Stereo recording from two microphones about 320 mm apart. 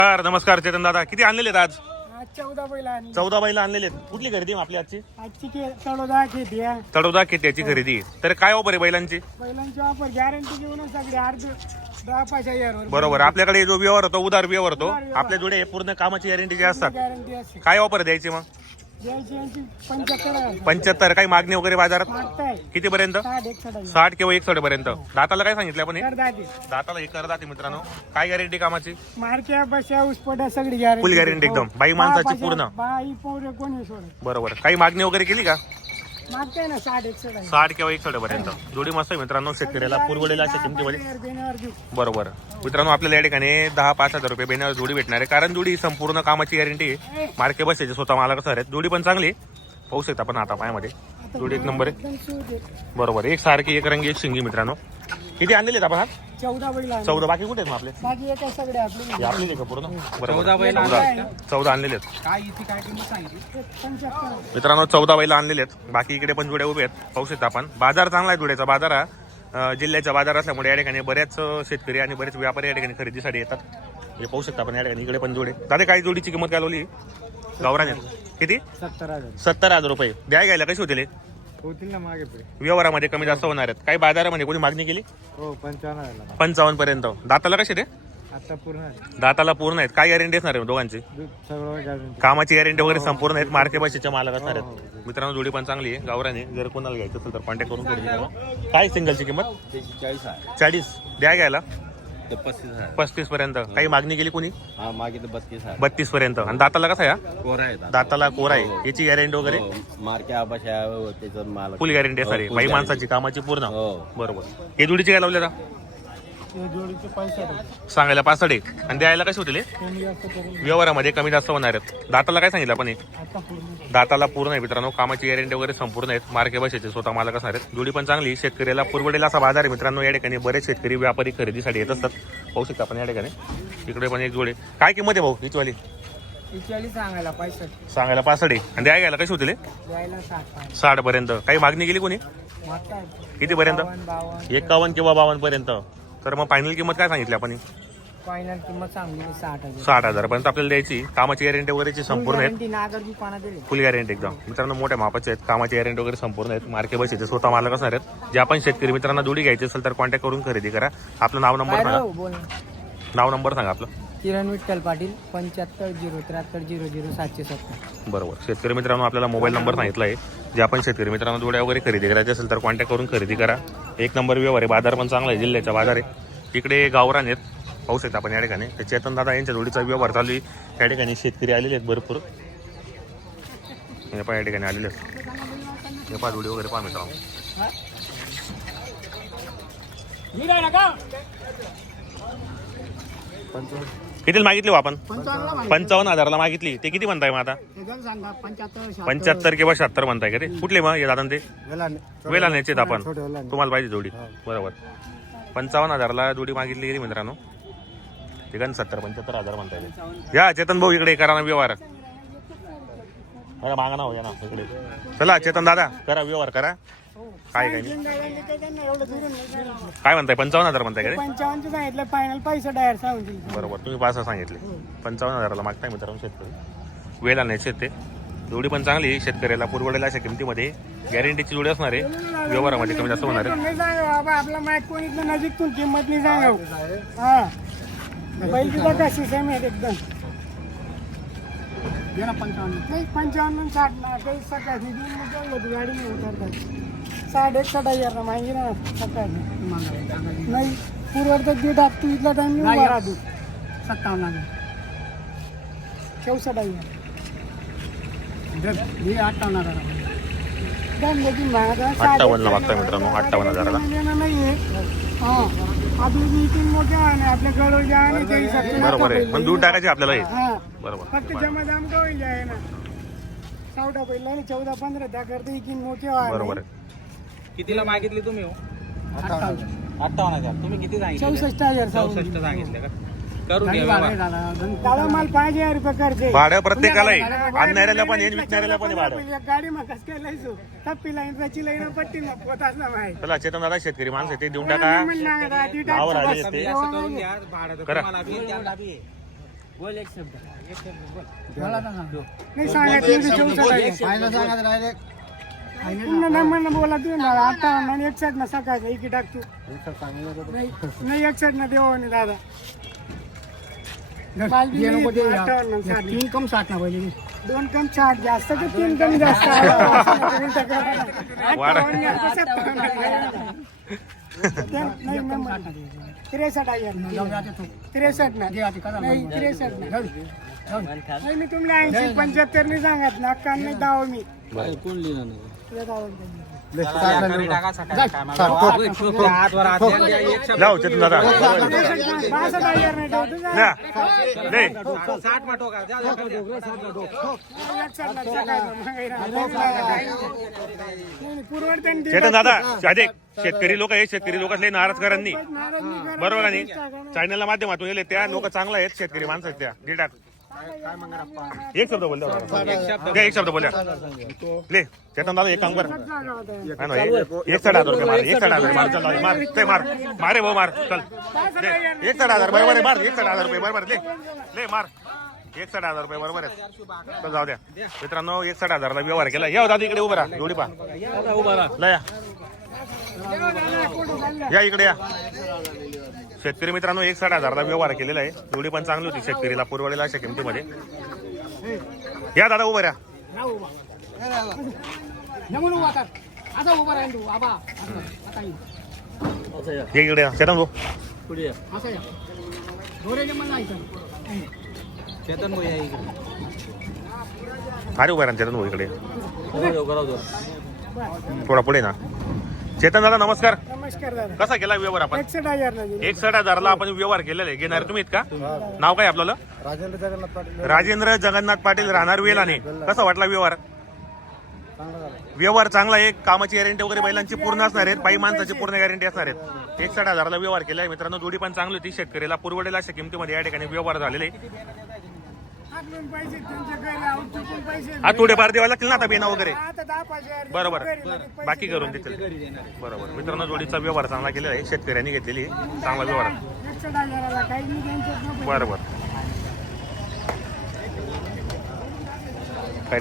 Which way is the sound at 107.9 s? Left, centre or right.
Centre.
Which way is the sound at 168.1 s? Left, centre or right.
Centre.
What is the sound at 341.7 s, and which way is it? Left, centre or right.
Speech, left.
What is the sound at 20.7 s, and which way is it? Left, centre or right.
A man's voice, centre.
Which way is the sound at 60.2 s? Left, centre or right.
Right.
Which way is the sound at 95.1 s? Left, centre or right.
Centre.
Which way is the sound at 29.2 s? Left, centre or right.
Right.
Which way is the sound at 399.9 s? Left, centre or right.
Centre.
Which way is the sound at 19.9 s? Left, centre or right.
Right.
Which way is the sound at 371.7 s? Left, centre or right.
Right.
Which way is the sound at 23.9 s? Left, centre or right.
Centre.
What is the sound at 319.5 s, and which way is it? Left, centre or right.
Speech, centre.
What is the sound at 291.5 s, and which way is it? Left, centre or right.
Speech, right.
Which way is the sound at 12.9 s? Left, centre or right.
Centre.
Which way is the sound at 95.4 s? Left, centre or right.
Centre.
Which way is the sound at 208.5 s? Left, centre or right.
Centre.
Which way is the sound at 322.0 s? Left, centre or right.
Right.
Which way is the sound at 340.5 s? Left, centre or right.
Centre.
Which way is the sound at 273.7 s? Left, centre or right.
Right.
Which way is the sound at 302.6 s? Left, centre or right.
Right.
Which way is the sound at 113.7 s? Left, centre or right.
Centre.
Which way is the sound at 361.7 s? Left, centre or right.
Centre.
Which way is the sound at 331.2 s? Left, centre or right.
Right.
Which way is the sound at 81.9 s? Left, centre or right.
Right.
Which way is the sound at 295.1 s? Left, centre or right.
Right.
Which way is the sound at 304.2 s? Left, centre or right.
Left.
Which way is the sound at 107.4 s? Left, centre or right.
Right.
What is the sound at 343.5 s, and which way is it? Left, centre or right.
A man's voice, centre.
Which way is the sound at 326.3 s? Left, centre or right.
Centre.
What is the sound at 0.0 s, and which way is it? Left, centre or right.
A man's voice, centre.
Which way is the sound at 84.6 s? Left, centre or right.
Centre.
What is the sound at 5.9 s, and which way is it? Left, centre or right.
Speech, centre.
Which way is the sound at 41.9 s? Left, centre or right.
Centre.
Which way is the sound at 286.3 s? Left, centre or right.
Centre.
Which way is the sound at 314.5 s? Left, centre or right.
Right.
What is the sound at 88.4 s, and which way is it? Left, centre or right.
Speech, right.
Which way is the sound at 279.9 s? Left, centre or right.
Right.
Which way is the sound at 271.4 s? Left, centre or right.
Right.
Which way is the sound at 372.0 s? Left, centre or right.
Centre.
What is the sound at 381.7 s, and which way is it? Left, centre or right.
A man's voice, centre.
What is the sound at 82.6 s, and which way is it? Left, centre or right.
Speech, centre.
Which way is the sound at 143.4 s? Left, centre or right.
Centre.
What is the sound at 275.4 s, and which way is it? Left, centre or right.
Speech, centre.